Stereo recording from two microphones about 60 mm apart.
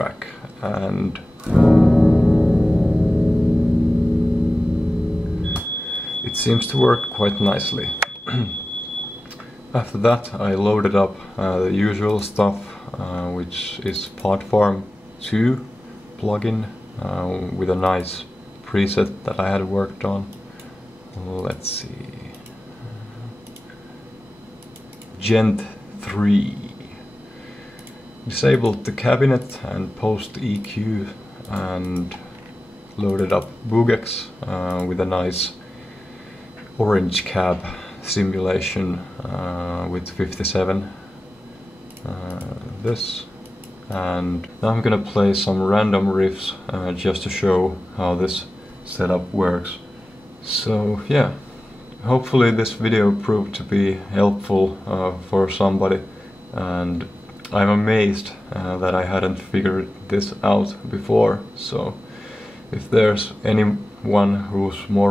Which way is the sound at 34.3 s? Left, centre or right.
Centre.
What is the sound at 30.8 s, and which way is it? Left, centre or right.
Speech, centre.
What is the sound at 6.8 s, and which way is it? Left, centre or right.
Speech, centre.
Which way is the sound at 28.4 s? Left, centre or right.
Centre.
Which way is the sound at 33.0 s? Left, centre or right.
Centre.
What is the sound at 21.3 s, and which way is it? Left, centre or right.
Speech, centre.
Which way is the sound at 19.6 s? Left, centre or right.
Left.